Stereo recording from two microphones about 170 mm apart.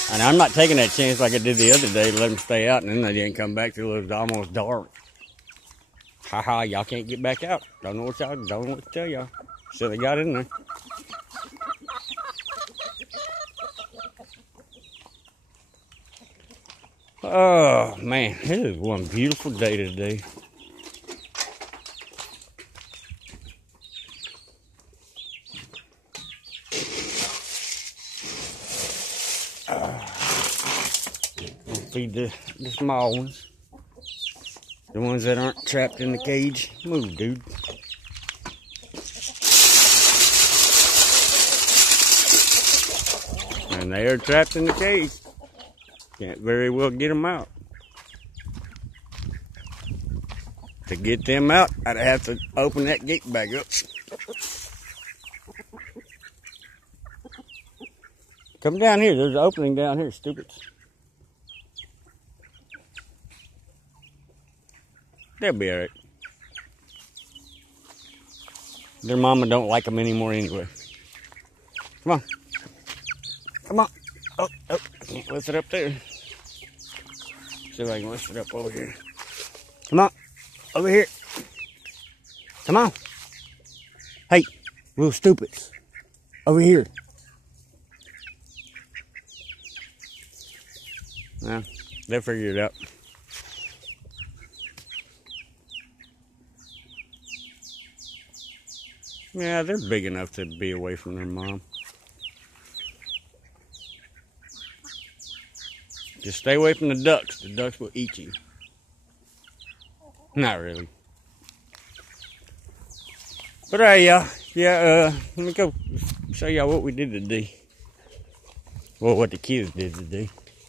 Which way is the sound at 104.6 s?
35° left (ahead or behind).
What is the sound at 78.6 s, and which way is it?
Speech, 10° left (ahead or behind).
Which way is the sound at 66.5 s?
10° left (ahead or behind).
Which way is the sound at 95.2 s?
5° right (ahead or behind).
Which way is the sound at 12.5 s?
20° right (ahead or behind).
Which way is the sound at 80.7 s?
5° left (ahead or behind).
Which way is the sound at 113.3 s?
5° left (ahead or behind).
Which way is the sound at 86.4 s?
30° right (ahead or behind).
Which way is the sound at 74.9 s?
5° left (ahead or behind).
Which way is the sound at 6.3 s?
10° left (ahead or behind).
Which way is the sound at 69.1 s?
10° right (ahead or behind).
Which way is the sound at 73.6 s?
20° left (ahead or behind).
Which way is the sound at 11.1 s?
5° right (ahead or behind).